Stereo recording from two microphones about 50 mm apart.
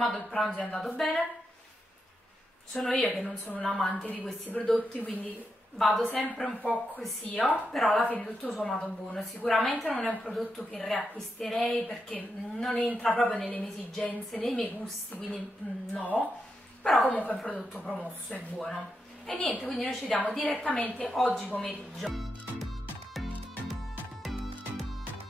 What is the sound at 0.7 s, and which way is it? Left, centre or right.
A woman's voice, centre.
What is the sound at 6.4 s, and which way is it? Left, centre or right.
A woman's voice, left.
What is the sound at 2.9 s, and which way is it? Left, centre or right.
A woman's voice, left.